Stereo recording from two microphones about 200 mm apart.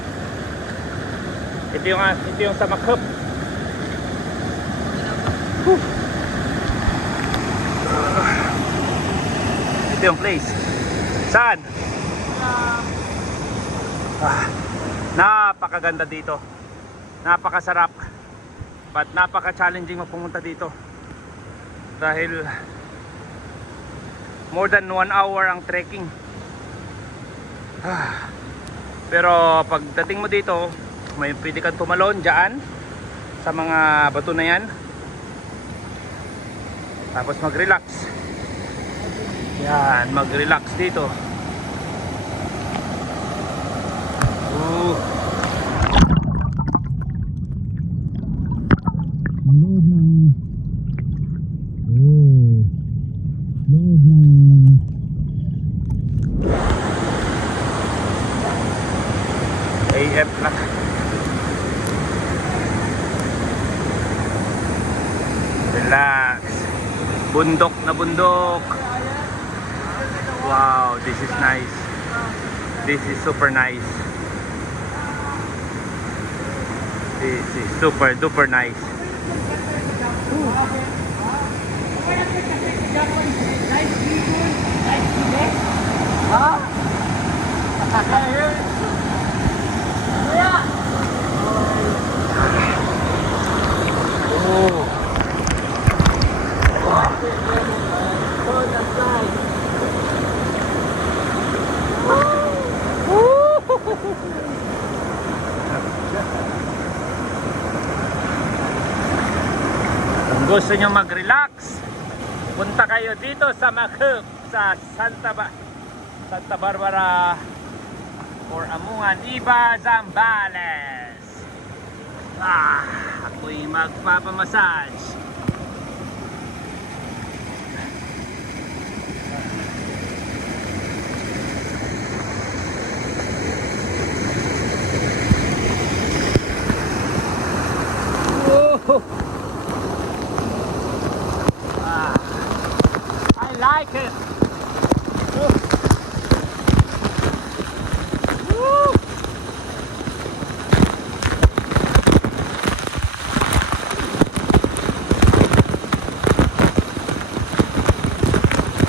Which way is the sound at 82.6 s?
55° right (ahead or behind).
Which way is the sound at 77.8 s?
10° right (ahead or behind).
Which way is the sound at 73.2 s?
5° right (ahead or behind).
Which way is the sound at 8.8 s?
30° right (ahead or behind).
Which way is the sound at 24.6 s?
Centre (ahead or behind).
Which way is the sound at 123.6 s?
25° right (ahead or behind).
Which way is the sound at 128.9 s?
50° right (ahead or behind).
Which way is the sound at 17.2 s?
15° right (ahead or behind).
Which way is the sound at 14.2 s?
20° right (ahead or behind).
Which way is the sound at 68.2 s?
10° right (ahead or behind).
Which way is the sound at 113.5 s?
25° right (ahead or behind).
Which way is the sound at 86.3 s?
15° right (ahead or behind).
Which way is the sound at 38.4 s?
55° right (ahead or behind).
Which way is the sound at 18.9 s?
20° right (ahead or behind).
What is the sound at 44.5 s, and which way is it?
Vehicle, 15° right (ahead or behind).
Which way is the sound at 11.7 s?
40° right (ahead or behind).